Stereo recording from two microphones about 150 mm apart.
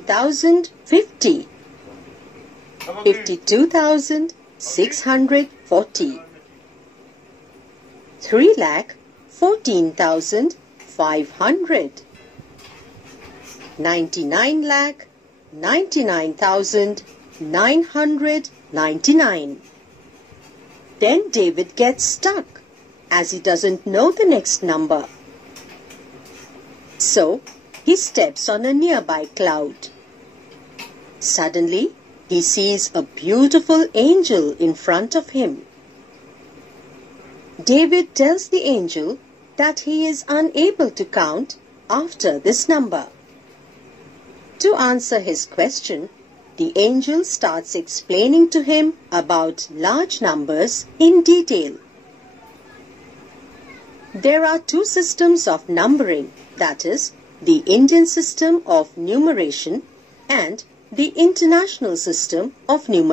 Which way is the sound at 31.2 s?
25° right (ahead or behind).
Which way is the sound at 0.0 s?
25° right (ahead or behind).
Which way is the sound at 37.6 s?
25° right (ahead or behind).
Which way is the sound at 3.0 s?
25° right (ahead or behind).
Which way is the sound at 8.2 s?
25° right (ahead or behind).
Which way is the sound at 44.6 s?
25° right (ahead or behind).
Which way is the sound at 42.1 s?
25° right (ahead or behind).